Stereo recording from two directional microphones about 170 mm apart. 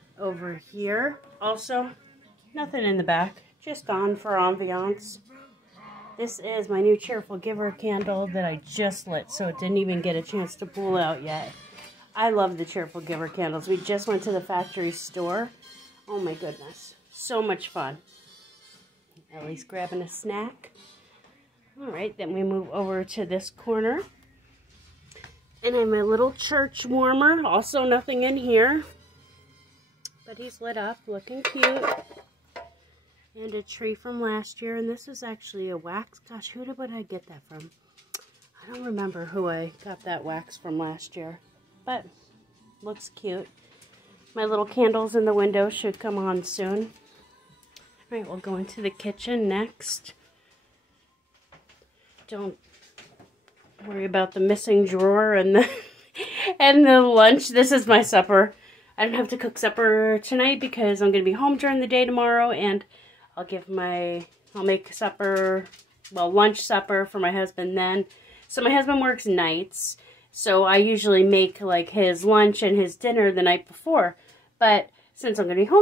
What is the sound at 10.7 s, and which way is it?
A woman's voice, 5° right (ahead or behind).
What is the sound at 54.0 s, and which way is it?
Speech, 5° left (ahead or behind).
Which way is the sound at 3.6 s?
15° right (ahead or behind).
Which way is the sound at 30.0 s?
20° right (ahead or behind).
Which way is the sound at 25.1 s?
20° right (ahead or behind).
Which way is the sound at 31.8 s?
10° right (ahead or behind).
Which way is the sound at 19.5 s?
5° right (ahead or behind).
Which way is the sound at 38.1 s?
20° right (ahead or behind).